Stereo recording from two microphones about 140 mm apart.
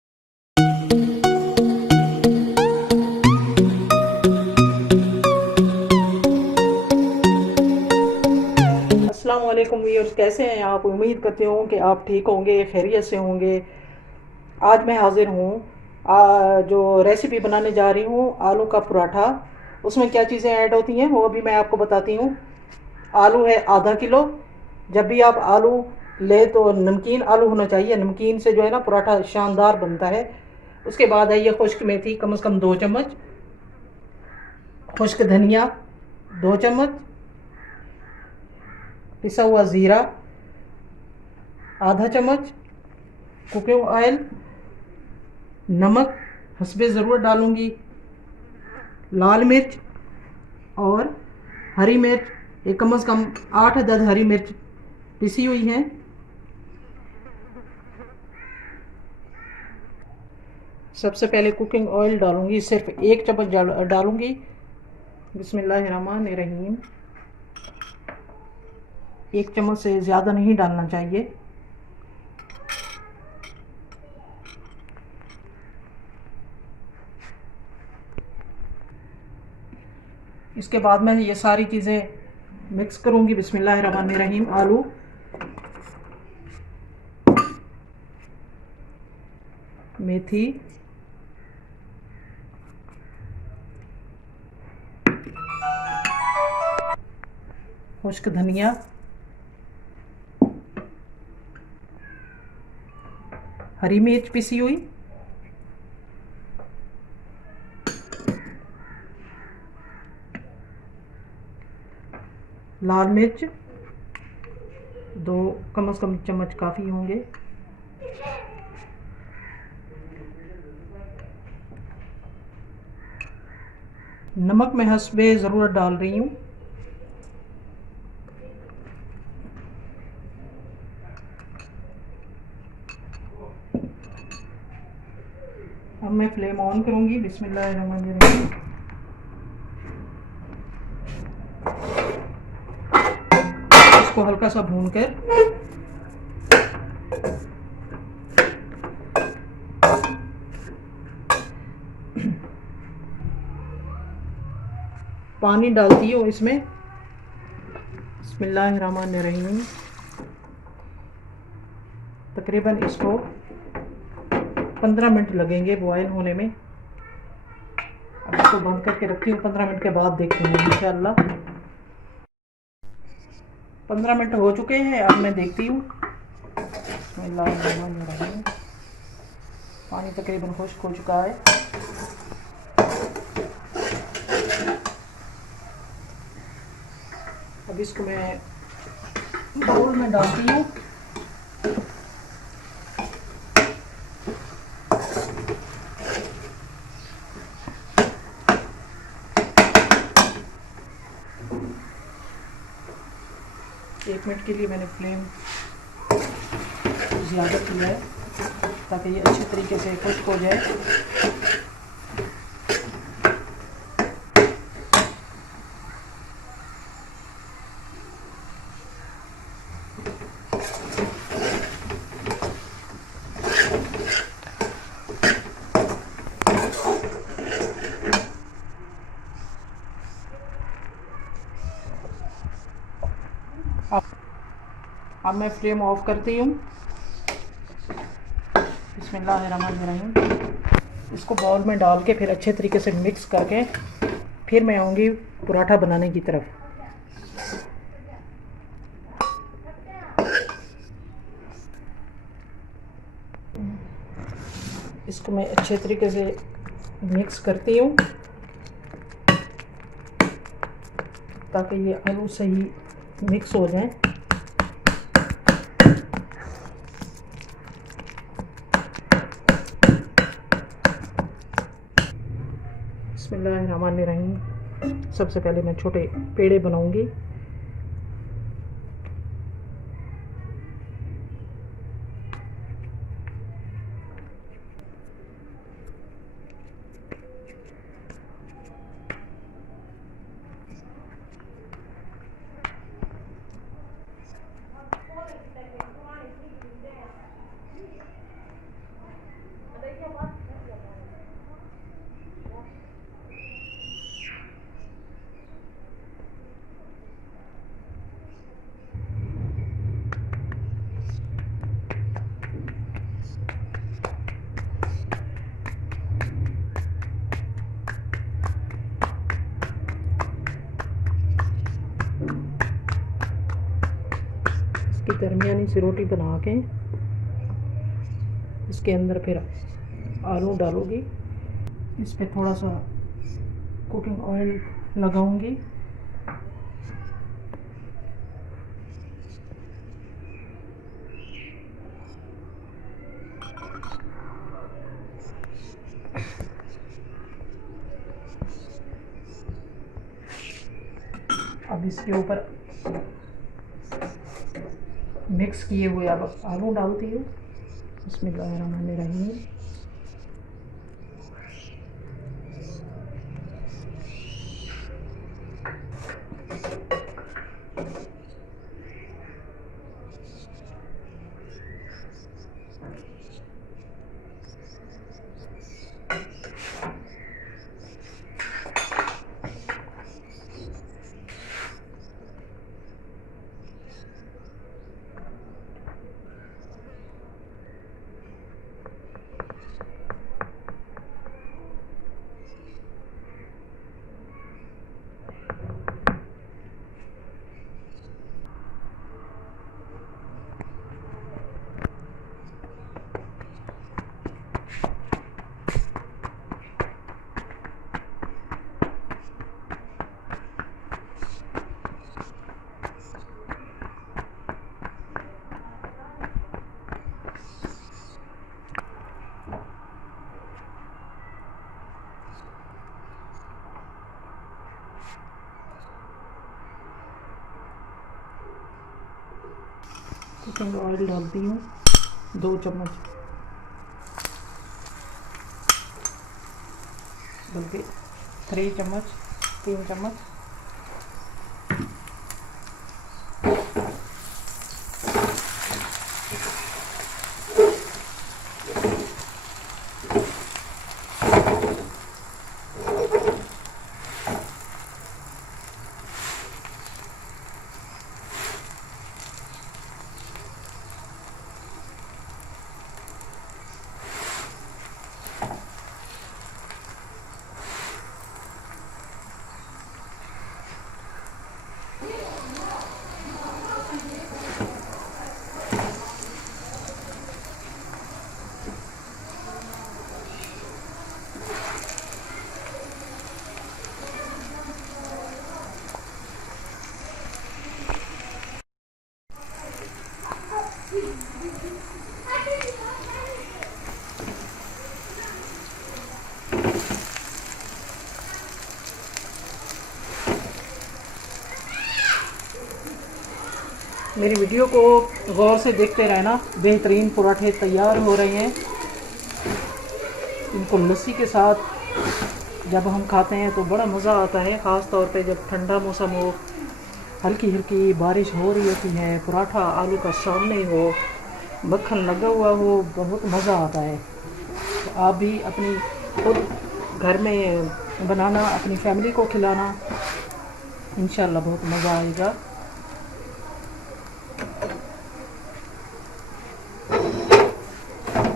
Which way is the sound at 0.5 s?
Centre (ahead or behind).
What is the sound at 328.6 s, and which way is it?
A woman's voice, 60° left (ahead or behind).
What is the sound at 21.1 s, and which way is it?
Speech, 15° left (ahead or behind).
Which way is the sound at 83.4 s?
35° left (ahead or behind).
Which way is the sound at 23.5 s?
10° left (ahead or behind).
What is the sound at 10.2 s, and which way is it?
Speech, 55° left (ahead or behind).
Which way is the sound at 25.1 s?
35° left (ahead or behind).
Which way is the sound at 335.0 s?
35° left (ahead or behind).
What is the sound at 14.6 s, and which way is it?
A woman's voice, 45° left (ahead or behind).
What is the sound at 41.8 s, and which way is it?
Speech, 40° left (ahead or behind).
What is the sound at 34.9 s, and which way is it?
Speech, 35° left (ahead or behind).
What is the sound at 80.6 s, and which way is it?
A woman's voice, 40° left (ahead or behind).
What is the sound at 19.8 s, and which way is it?
A woman's voice, 25° left (ahead or behind).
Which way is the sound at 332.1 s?
55° left (ahead or behind).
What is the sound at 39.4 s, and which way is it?
A woman's voice, 30° left (ahead or behind).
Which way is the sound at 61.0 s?
60° left (ahead or behind).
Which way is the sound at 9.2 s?
50° left (ahead or behind).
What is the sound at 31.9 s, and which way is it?
Speech, 40° left (ahead or behind).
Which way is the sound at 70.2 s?
55° left (ahead or behind).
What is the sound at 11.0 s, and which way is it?
A woman's voice, 35° left (ahead or behind).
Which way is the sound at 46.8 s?
25° left (ahead or behind).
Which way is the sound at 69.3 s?
55° left (ahead or behind).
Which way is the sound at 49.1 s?
25° left (ahead or behind).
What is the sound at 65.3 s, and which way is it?
Speech, 65° left (ahead or behind).